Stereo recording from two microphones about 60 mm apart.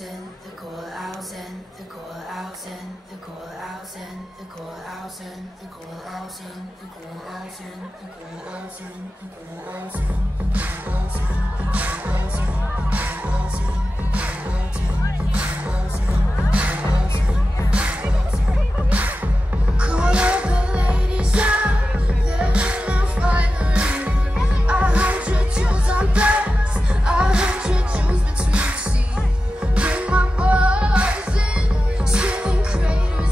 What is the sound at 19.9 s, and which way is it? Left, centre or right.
Music, centre.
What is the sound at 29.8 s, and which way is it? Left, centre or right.
Music, centre.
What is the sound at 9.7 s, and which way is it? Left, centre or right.
Music, right.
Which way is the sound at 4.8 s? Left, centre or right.
Centre.